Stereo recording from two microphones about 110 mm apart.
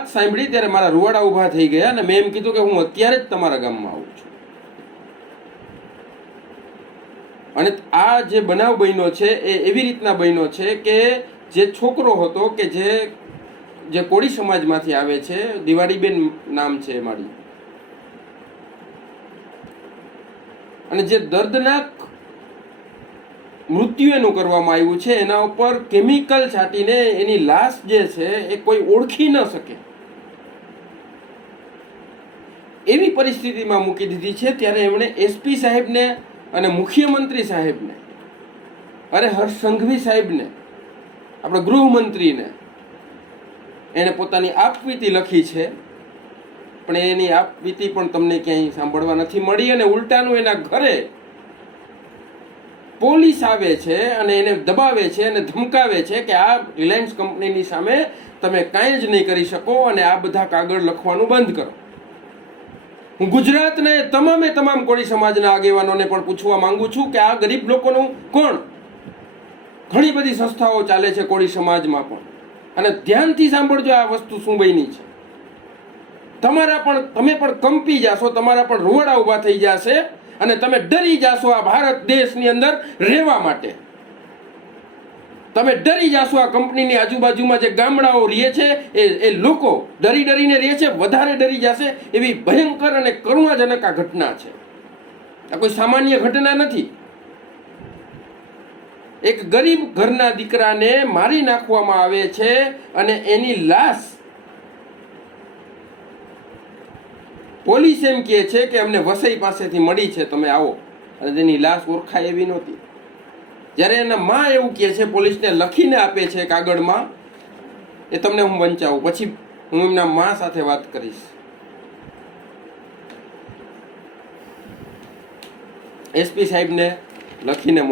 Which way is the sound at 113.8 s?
90° right.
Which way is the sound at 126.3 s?
90° right.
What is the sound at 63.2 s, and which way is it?
Speech, 90° right.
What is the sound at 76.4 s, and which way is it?
Speech, 90° right.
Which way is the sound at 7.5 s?
90° right.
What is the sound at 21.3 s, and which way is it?
Speech, 90° right.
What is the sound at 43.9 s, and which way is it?
Speech, 90° right.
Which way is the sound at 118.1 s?
90° right.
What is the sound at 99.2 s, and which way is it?
A man's voice, 90° right.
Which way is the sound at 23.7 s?
90° right.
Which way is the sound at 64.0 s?
90° right.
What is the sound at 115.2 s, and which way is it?
Speech, 90° right.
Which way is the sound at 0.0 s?
90° right.